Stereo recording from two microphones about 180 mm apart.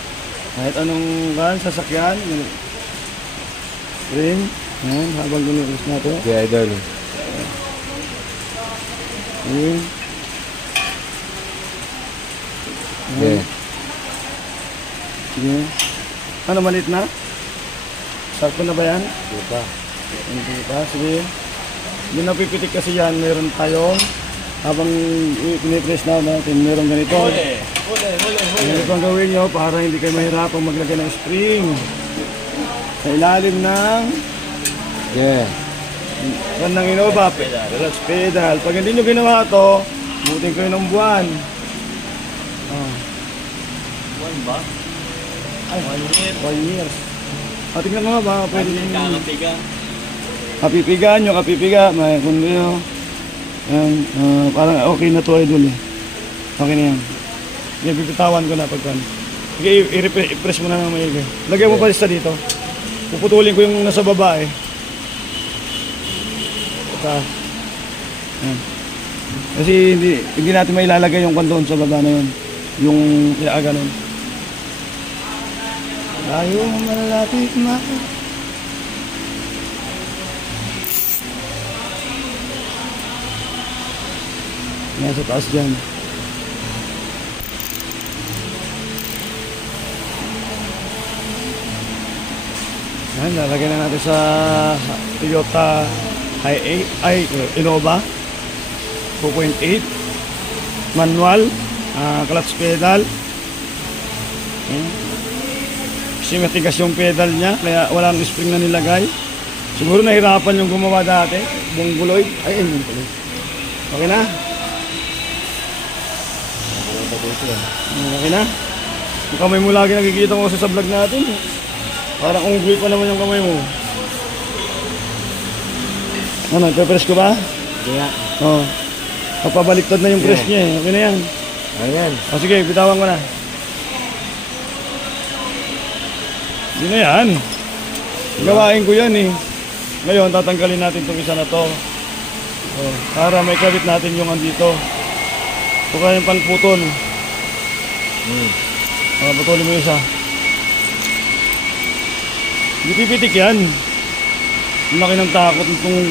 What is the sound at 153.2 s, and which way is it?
Speech, 5° right (ahead or behind).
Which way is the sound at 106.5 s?
5° left (ahead or behind).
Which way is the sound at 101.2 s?
5° right (ahead or behind).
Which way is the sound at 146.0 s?
Centre (ahead or behind).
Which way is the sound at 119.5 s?
10° left (ahead or behind).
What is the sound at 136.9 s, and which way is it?
Speech, 5° right (ahead or behind).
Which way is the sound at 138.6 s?
Centre (ahead or behind).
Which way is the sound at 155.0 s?
Centre (ahead or behind).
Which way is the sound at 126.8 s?
15° left (ahead or behind).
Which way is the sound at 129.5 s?
15° left (ahead or behind).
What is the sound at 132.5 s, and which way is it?
Speech, 10° right (ahead or behind).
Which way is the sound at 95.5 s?
5° right (ahead or behind).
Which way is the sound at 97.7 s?
Centre (ahead or behind).